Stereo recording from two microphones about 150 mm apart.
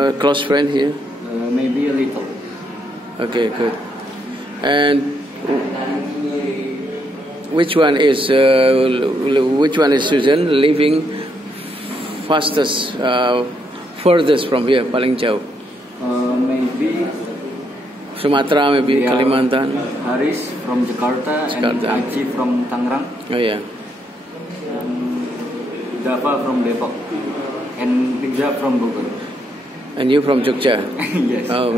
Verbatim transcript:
A close friend here? Uh, maybe a little. Okay, good. And which one is uh, which one is Susan living fastest, uh, furthest from here, paling jauh? Uh, maybe Sumatra, maybe yeah, Kalimantan. Haris from Jakarta, Jakarta. And Aji from Tangerang. Oh yeah. Um, Dava from Depok, and Rizal from Bogor. And you from Jogja? Yes. Oh.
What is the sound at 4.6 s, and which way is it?
A man's voice, 30° right (ahead or behind).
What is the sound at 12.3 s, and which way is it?
A man's voice, 35° right (ahead or behind).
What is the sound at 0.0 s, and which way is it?
A man's voice, 30° right (ahead or behind).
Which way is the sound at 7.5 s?
35° right (ahead or behind).